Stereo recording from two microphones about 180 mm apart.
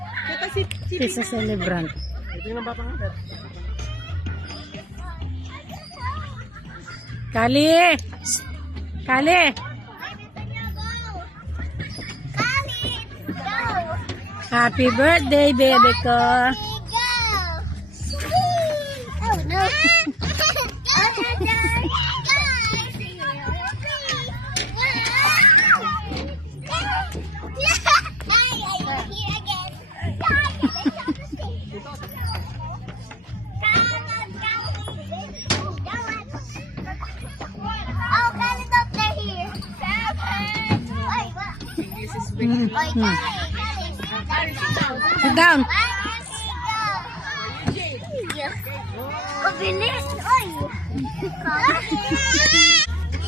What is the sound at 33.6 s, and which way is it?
Music, 35° right (ahead or behind).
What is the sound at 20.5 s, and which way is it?
Music, 25° right (ahead or behind).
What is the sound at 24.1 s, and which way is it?
Children playing, 65° left (ahead or behind).